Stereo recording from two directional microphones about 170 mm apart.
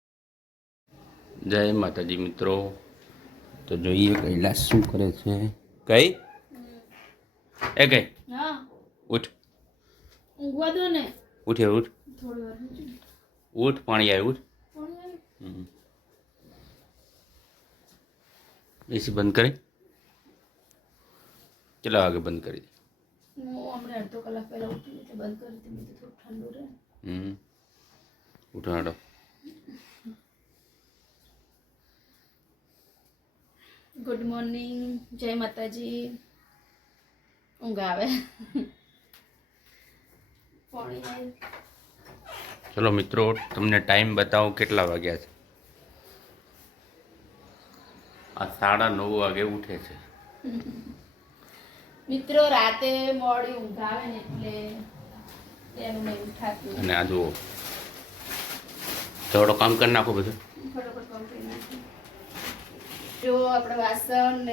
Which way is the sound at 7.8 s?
Centre (ahead or behind).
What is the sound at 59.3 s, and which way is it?
Speech, centre (ahead or behind).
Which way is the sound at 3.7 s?
15° right (ahead or behind).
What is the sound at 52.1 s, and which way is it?
Speech, 5° left (ahead or behind).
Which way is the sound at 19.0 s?
20° right (ahead or behind).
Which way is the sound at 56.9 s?
Centre (ahead or behind).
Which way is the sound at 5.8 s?
5° right (ahead or behind).